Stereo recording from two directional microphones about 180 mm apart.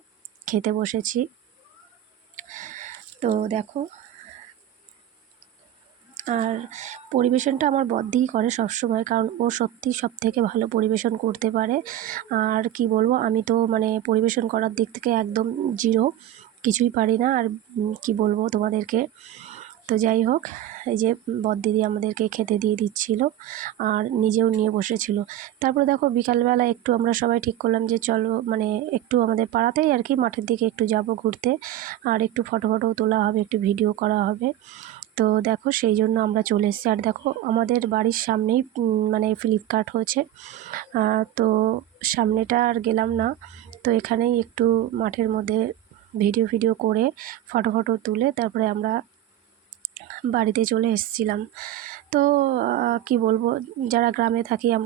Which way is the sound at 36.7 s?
50° right (ahead or behind).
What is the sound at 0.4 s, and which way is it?
Speech, 45° right (ahead or behind).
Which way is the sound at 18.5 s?
45° right (ahead or behind).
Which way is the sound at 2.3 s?
45° right (ahead or behind).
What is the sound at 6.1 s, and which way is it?
Speech, 40° right (ahead or behind).